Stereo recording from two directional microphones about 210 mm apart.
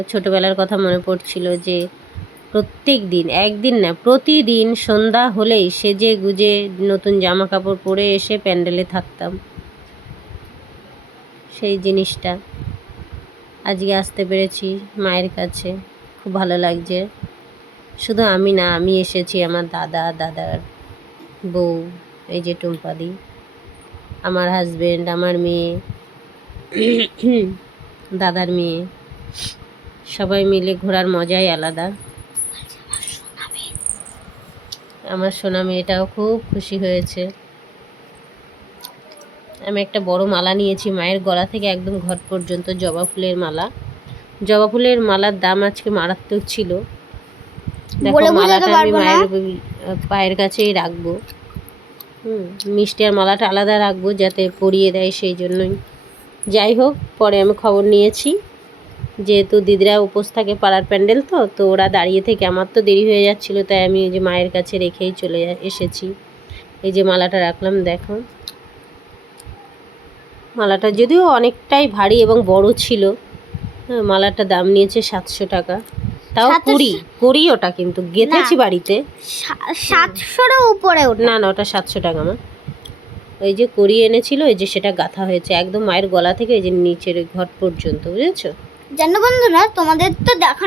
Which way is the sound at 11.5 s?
10° right (ahead or behind).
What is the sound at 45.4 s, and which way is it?
Speech, centre (ahead or behind).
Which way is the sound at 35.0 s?
10° right (ahead or behind).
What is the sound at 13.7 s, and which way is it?
A woman's voice, 10° right (ahead or behind).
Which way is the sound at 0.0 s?
10° right (ahead or behind).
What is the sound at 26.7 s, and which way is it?
Speech, 25° right (ahead or behind).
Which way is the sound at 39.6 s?
Centre (ahead or behind).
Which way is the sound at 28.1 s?
10° right (ahead or behind).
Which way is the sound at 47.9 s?
Centre (ahead or behind).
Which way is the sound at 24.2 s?
15° right (ahead or behind).